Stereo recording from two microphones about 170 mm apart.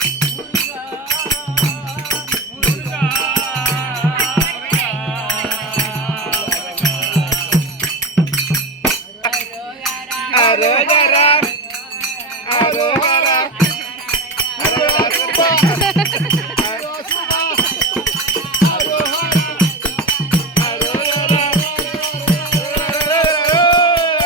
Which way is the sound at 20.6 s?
30° left (ahead or behind).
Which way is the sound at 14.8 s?
25° left (ahead or behind).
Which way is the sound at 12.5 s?
30° left (ahead or behind).